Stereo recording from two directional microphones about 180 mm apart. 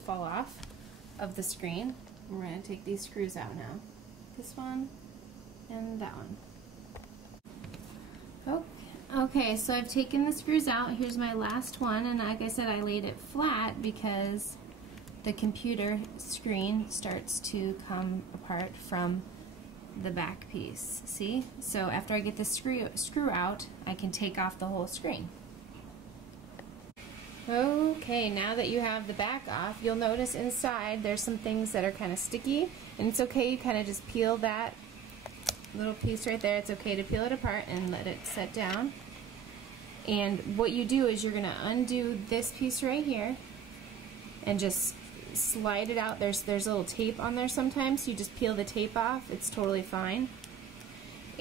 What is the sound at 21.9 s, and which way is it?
A woman's voice, 20° left (ahead or behind).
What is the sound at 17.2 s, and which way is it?
A woman's voice, 15° left (ahead or behind).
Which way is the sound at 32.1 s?
20° left (ahead or behind).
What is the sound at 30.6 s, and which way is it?
A woman's voice, 5° right (ahead or behind).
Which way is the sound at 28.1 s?
20° left (ahead or behind).